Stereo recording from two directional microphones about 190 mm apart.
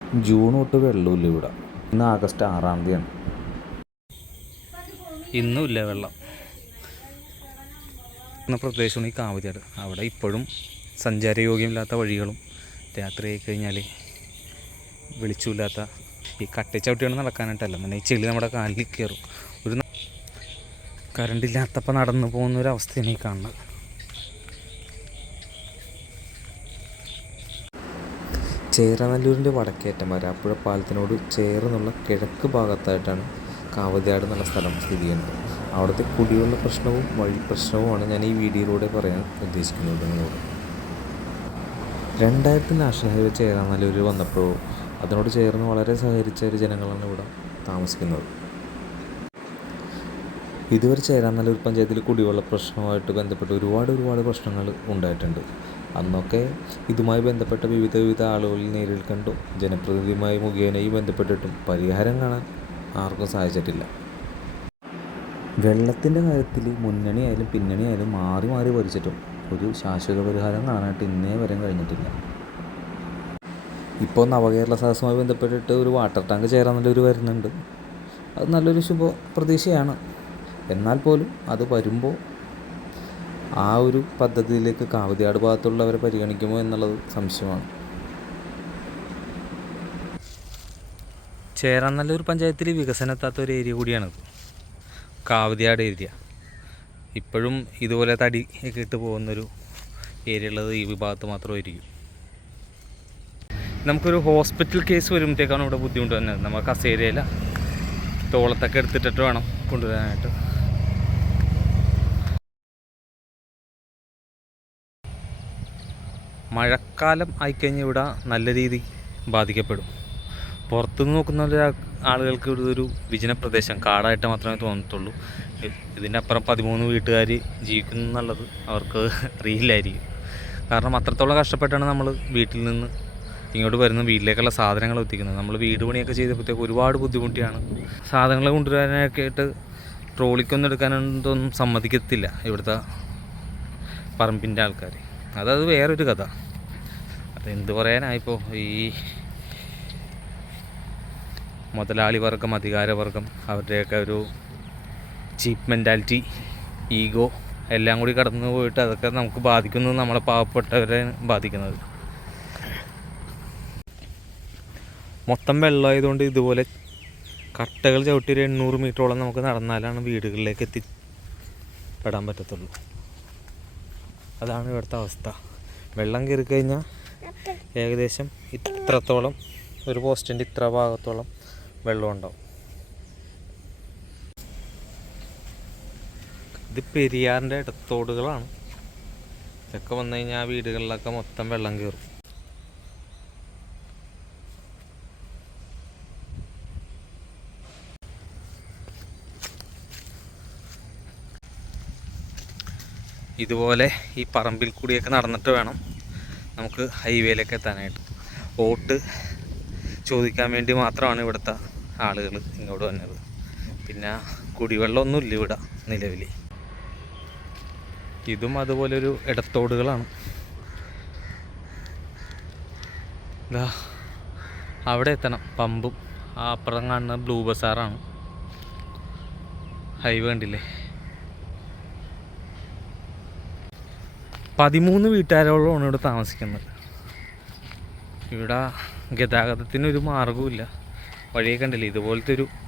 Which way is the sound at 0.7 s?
30° left (ahead or behind).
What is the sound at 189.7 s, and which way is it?
Speech, centre (ahead or behind).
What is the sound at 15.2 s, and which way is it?
Speech, 10° right (ahead or behind).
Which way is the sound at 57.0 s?
30° left (ahead or behind).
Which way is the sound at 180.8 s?
15° left (ahead or behind).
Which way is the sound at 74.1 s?
15° left (ahead or behind).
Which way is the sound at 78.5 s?
30° left (ahead or behind).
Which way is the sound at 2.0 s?
20° left (ahead or behind).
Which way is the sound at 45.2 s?
35° left (ahead or behind).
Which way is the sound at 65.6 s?
30° left (ahead or behind).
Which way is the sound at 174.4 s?
5° right (ahead or behind).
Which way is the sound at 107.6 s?
45° right (ahead or behind).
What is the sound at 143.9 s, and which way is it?
Speech, 10° right (ahead or behind).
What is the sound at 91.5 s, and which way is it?
Speech, 10° right (ahead or behind).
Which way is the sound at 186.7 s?
5° right (ahead or behind).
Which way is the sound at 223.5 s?
10° right (ahead or behind).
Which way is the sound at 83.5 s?
25° left (ahead or behind).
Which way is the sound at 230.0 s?
5° right (ahead or behind).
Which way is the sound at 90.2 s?
Centre (ahead or behind).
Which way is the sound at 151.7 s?
15° right (ahead or behind).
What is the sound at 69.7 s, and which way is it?
Speech, 20° left (ahead or behind).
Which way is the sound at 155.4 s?
15° right (ahead or behind).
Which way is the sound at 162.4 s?
15° right (ahead or behind).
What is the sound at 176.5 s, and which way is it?
Speech, 20° right (ahead or behind).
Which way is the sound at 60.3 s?
30° left (ahead or behind).